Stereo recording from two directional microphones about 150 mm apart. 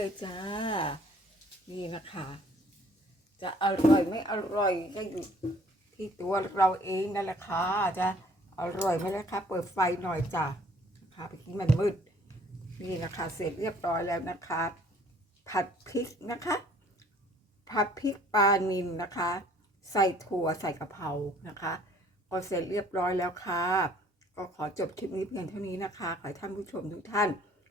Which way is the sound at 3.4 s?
35° left (ahead or behind).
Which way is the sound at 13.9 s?
20° left (ahead or behind).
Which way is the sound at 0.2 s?
35° left (ahead or behind).